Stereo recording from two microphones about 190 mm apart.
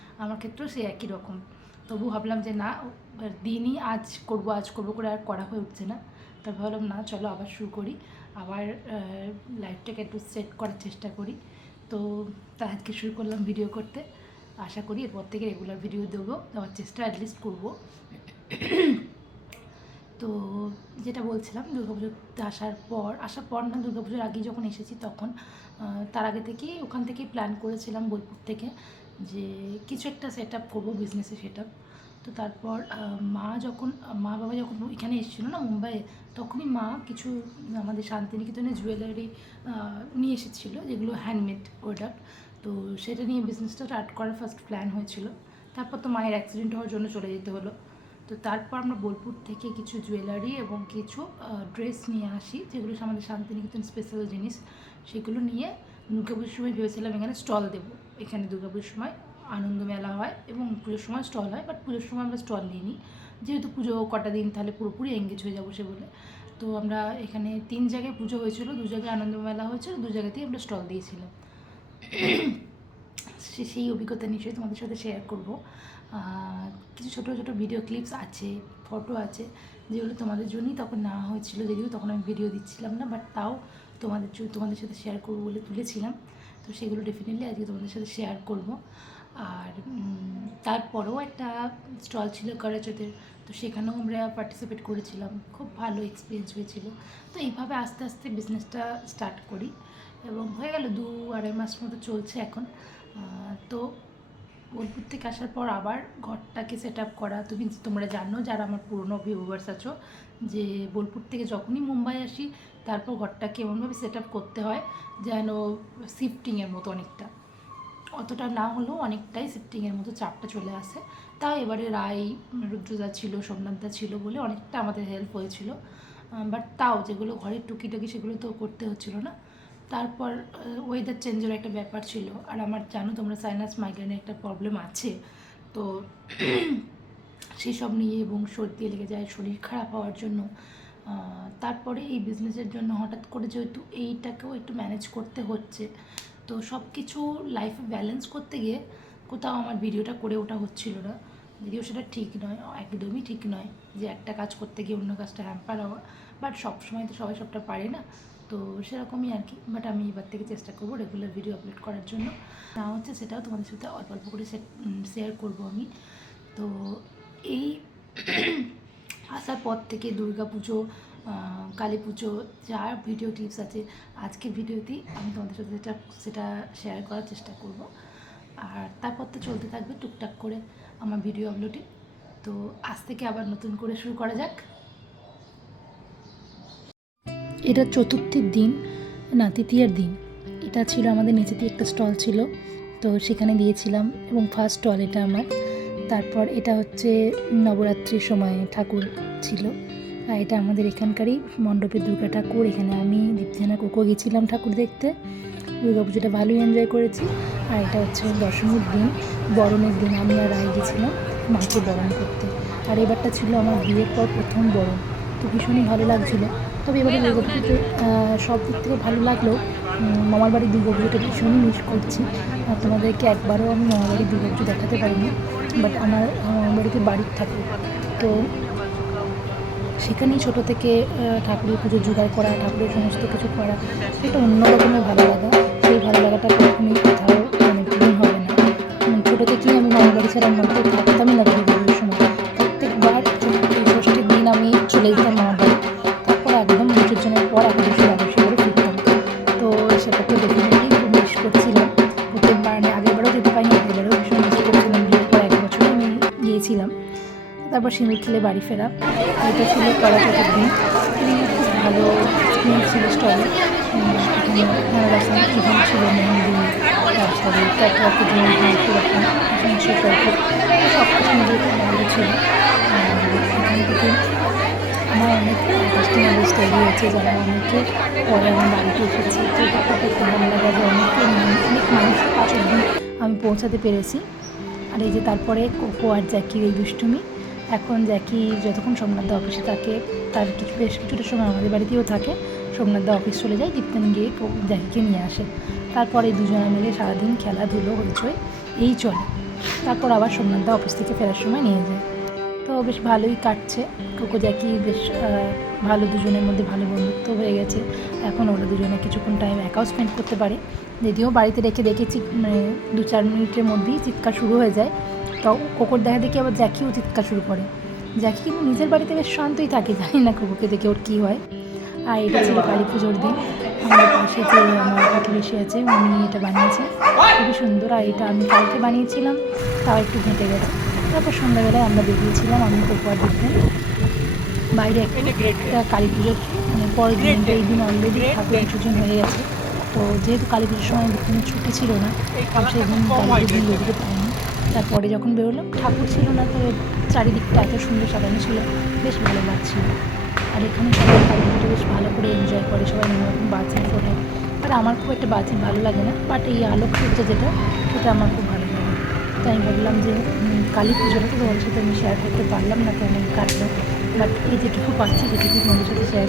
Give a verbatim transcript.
আমার ক্ষেত্রেও সে একই রকম। তবু ভাবলাম যে না দিনই আজ করব আজ করবো করে আর করা হয়ে উঠছে না। তারপর ভাবলাম না চলো আবার শুরু করি, আবার লাইফটাকে একটু সেট করার চেষ্টা করি। তো তা আজকে শুরু করলাম ভিডিও করতে। আশা করি এরপর থেকে রেগুলার ভিডিও দেবো, দেওয়ার চেষ্টা অ্যাটলিস্ট করবো। তো যেটা বলছিলাম, দুর্গাপুজোতে আসার পর আসার পর না দুর্গাপুজোর আগে যখন এসেছি তখন তার আগে থেকেই ওখান থেকেই প্ল্যান করেছিলাম বোলপুর থেকে যে কিছু একটা সেট আপ করবো, বিজনেসে সেট আপ। তো তারপর মা যখন মা বাবা যখন এখানে এসেছিলো না মুম্বাইয়ে, তখনই মা কিছু আমাদের শান্তিনিকেতনে জুয়েলারি নিয়ে এসেছিলো যেগুলো হ্যান্ডমেড প্রোডাক্ট। তো সেটা নিয়ে বিজনেসটা স্টার্ট করার ফার্স্ট প্ল্যান হয়েছিল। তারপর তো মায়ের অ্যাক্সিডেন্ট হওয়ার জন্য চলে যেতে হলো। তো তারপর আমরা বোলপুর থেকে কিছু জুয়েলারি এবং কিছু ড্রেস নিয়ে আসি যেগুলো আমাদের শান্তিনিকেতন স্পেশাল জিনিস। সেগুলো নিয়ে দুর্গাপুজোর সময় ভেবেছিলাম এখানে স্টল দেবো। এখানে দুর্গাপুজোর সময় আনন্দ মেলা হয় এবং পুজোর সময় স্টল হয়, বাট পুজোর সময় আমরা স্টল নিই নি, যেহেতু পুজো কটা দিন তাহলে পুরোপুরি এঙ্গেজ হয়ে যাবো সে বলে। তো আমরা এখানে তিন জায়গায় পুজো হয়েছিল, দু জায়গায় আনন্দ মেলা হয়েছিল, দু জায়গাতেই আমরা স্টল দিয়েছিলাম। সে সেই অভিজ্ঞতা নিশ্চয়ই তোমাদের সাথে শেয়ার করবো। কিছু ছোটো ছোটো ভিডিও ক্লিপস আছে, ফটো আছে, যেগুলো তোমাদের জন্যই তখন নেওয়া হয়েছিল, যদিও তখন আমি ভিডিও দিচ্ছিলাম না, বাট তাও তোমাদের তোমাদের সাথে শেয়ার করবো বলে তুলেছিলাম। তো সেগুলো ডেফিনেটলি আজকে তোমাদের সাথে শেয়ার করব। আর তারপরেও একটা স্টল ছিল করাচতের, তো সেখানেও আমরা পার্টিসিপেট করেছিলাম, খুব ভালো এক্সপিরিয়েন্স হয়েছিল। তো এইভাবে আস্তে আস্তে বিজনেসটা স্টার্ট করি এবং হয়ে গেল দু আড়াই মাস মতো চলছে এখন। তো বোলপুর থেকে আসার পর আবার ঘরটাকে সেট আপ করা, তুমি তোমরা জানো যারা আমার পুরনো ভিউয়ার্স আছো যে বোলপুর থেকে যখনই মুম্বাই আসি তারপর ঘরটাকে এমনভাবে সেট আপ করতে হয় যেন শিফটিংয়ের মতো, অনেকটা অতটা না হলেও অনেকটাই শিফটিংয়ের মতো চাপটা চলে আসে। তাও এবারে রায় রুদ্রদা ছিল, সোমনাথদা ছিল বলে অনেকটা আমাদের হেল্প হয়েছিল, বাট তাও যেগুলো ঘরের টুকিটাকি সেগুলো তো করতে হচ্ছিলো না। তারপর ওয়েদার চেঞ্জের একটা ব্যাপার ছিল, আর আমার জানো তোমরা সাইনাস মাইগ্রেনের একটা প্রবলেম আছে, তো সেই সব নিয়ে এবং সর্দি লেগে যায়, শরীর খারাপ হওয়ার জন্য তারপরে এই বিজনেসের জন্য হঠাৎ করে যেহেতু এইটাকেও একটু ম্যানেজ করতে হচ্ছে, তো সব কিছু লাইফে ব্যালেন্স করতে গিয়ে কোথাও আমার ভিডিওটা করে ওঠা হচ্ছিল না। যদিও সেটা ঠিক নয়, একদমই ঠিক নয় যে একটা কাজ করতে গিয়ে অন্য কাজটা হ্যাম্পার হওয়া, বাট সবসময় তো সবাই সবটা পারে না, তো সেরকমই আর কি। বাট আমি এবার থেকে চেষ্টা করবো রেগুলার ভিডিও আপলোড করার জন্য, না হচ্ছে সেটাও তোমাদের সাথে অল্প অল্প করে শেয়ার করবো আমি। তো এই আসার পর থেকে দুর্গা পুজো, কালী পুজো যা ভিডিও টিপস আছে আজকের ভিডিওতেই আমি তোমাদের সাথে সেটা সেটা শেয়ার করার চেষ্টা করব। আর তারপর তো চলতে থাকবে টুকটাক করে আমার ভিডিও আপলোডিং। তো আজ থেকে আবার নতুন করে শুরু করা যাক। এটা চতুর্থীর দিন, না তৃতীয়ার দিন। এটা ছিল আমাদের নিচেতে একটা স্টল ছিল, তো সেখানে দিয়েছিলাম এবং ফার্স্ট স্টল এটা আমার। তারপর এটা হচ্ছে নবরাত্রির সময় ঠাকুর ছিল, আর এটা আমাদের এখানকারই মণ্ডপের দুর্গা ঠাকুর। এখানে আমি দীপ্তিজানা কোকো গেছিলাম ঠাকুর দেখতে, দুর্গা পুজোটা ভালোই এনজয় করেছি। আর এটা হচ্ছে দশমীর দিন, বরণের দিন, আমি আর রায় গেছিলাম মাকে বরণ করতে। আর এবারটা ছিল আমার বিয়ের পর প্রথম বরণ, তো ভীষণই ভালো লাগছিলো। তবে এবারে দুর্গা পুজোতে সব দিক থেকে ভালো লাগলেও মামার বাড়ির দুর্গা পুজোটা ভীষণই মিস করছি। আর তোমাদেরকে একবারও আমি মামার বাড়ির দুর্গা পুজো দেখাতে পারিনি, বাট আমার মামার বাড়িতে বাড়ির ঠাকুর, তো সেখানেই ছোটো থেকে ঠাকুরের পুজো জোগাড় করা, ঠাকুরের সমস্ত কিছু করা, সেটা অন্যরকমের ভালো লাগা। সেই ভালো লাগাটা কখনোই কোথাও মানে পূরণ হবে না। ছোটো থেকেই আমি মামার বাড়ি ছাড়া আমার বাড়িতে থাকতামই না দুর্গা পুজোর সময়। প্রত্যেকবার এই ষষ্ঠীর দিন আমি চলে যেতাম মামার বাড়ি, তারপর একদম বিসর্জনের পর একাদশীর আদর্শ করে ফিরতাম। তো সেটাকে ডেফিনেটলি খুব মিস করছিলাম। প্রত্যেকবার আমি আগেরবারও যেতে পাইনি, আগেরবারও ভীষণ মিস করছিলাম। বিয়ের পর এক বছর আমি গিয়েছিলাম। তারপর সিঁদুর খেলে বাড়ি ফেরা, এটা ছিল কড়া চতুর দিন। খুব ভালো এক্সপিরিয়েন্স ছিল স্টলে। এখানে নানা রকম ইভেন্ট ছিল, মেহেন্দি, তারপরে ক্যাটওয়াক ইভেন্ট, সেরকম সব কিছু মিলিয়ে খুব ভালো ছিল। এখান থেকে আমার অনেক কাস্টমার তৈরি হয়েছে, যারা অনেকে পরে আমার বাড়িতে এসেছে। তো এটা খুব ভালো লাগা যে অনেকে অনেক মানুষের কাছে আমি পৌঁছাতে পেরেছি। আর এই যে তারপরে কোকো আর জ্যাকির এই দুষ্টুমি। এখন জ্যাকি যতক্ষণ সোমনাথদা অফিসে থাকে, তার কিছু বেশ কিছুটা সময় আমাদের বাড়িতেও থাকে। সোমনাথদা অফিস চলে যায়, দীপ্তেন গিয়ে জ্যাকিকে নিয়ে আসে। তারপরে দুজনে মিলে সারাদিন খেলাধুলো হইচই এই চলে। তারপর আবার সোমনাথদা অফিস থেকে ফেরার সময় নিয়ে যায়। তো বেশ ভালোই কাটছে। কোকো জ্যাকি বেশ ভালো, দুজনের মধ্যে ভালো বন্ধুত্ব হয়ে গেছে। এখন ওরা দুজনে কিছুক্ষণ টাইম একাও স্পেন্ড করতে পারে। যদিও বাড়িতে রেখে দেখেছি মানে দু চার মিনিটের মধ্যেই চিৎকার শুরু হয়ে যায়। তো কোকোর দেখা দেখি আবার জ্যাকিও চিৎকার শুরু করে। জ্যাকি কিন্তু নিজের বাড়িতে বেশ শান্তই থাকে, জানি না কোকোকে দেখে ওর কী হয়। আর এটা ছিল কালী পুজোর দিন। আমাদের পাশে যে আমার প্রতিবেশী আছে উনি এটা বানিয়েছেন, খুবই সুন্দর। আর এটা আমি কালকে বানিয়েছিলাম, তাও একটু ঘেঁটে গেছে। তারপর সন্ধ্যাবেলায় আমরা বেরিয়েছিলাম, আমি কোকো আর দীপ্তেন বাইরে একটা কালী পুজোর মানে পরের দিন, এই দিন অলরেডি ঠাকুর বিসর্জন হয়ে গেছে। তো যেহেতু কালী পুজোর সময় দীপ্তেনের ছুটি ছিল না, তো সেই দিন কালী পুজোর দিন বেরোতে পারিনি। তারপরে যখন বেরোলাম ঠাকুর ছিল না, তো চারিদিকটা এত সুন্দর সাজানো ছিল, বেশ ভালো লাগছিল। আর এখানে সবাই কালী পুজোটা বেশ ভালো করে এনজয় করে, সবাই নানারকম বাজি ফোটায়। আর আমার খুব একটা বাজি ভালো লাগে না, বাট এই আলোকসজ্জা যেটা সেটা আমার খুব ভালো লাগে। তো আমি ভাবলাম যে কালী পুজোটা তো তোমাদের সাথে আমি শেয়ার করতে পারলাম না কেমন কাটলো, বাট এই যেটুকু পাচ্ছি সেটুকু তোমাদের সাথে শেয়ার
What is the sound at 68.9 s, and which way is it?
A woman's voice, 5° right (ahead or behind).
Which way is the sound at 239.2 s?
30° right (ahead or behind).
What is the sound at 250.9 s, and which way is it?
Drum, 25° right (ahead or behind).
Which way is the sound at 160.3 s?
5° right (ahead or behind).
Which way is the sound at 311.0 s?
15° right (ahead or behind).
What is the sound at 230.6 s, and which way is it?
Speech, 10° right (ahead or behind).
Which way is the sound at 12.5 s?
Centre (ahead or behind).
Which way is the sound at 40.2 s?
Centre (ahead or behind).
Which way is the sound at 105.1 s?
5° right (ahead or behind).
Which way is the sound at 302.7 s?
10° right (ahead or behind).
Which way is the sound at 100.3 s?
5° right (ahead or behind).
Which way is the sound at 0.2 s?
Centre (ahead or behind).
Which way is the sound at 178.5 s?
Centre (ahead or behind).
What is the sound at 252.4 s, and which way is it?
Music, 25° right (ahead or behind).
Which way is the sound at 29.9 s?
Centre (ahead or behind).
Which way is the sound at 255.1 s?
25° right (ahead or behind).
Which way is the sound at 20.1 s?
5° right (ahead or behind).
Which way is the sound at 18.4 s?
10° right (ahead or behind).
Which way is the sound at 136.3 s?
Centre (ahead or behind).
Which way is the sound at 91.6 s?
Centre (ahead or behind).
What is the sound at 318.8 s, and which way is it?
A woman's voice, 10° right (ahead or behind).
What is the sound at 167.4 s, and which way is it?
A woman's voice, 5° right (ahead or behind).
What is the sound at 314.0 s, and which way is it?
A woman's voice, 10° right (ahead or behind).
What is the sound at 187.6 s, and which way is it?
Speech, 25° right (ahead or behind).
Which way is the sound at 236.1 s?
30° right (ahead or behind).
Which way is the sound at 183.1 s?
Centre (ahead or behind).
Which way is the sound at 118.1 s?
Centre (ahead or behind).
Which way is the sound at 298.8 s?
5° right (ahead or behind).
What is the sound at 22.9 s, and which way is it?
A woman's voice, 5° right (ahead or behind).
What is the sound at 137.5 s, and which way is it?
A woman's voice, centre (ahead or behind).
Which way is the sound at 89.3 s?
Centre (ahead or behind).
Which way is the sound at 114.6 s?
5° right (ahead or behind).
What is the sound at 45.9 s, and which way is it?
A woman's voice, 5° right (ahead or behind).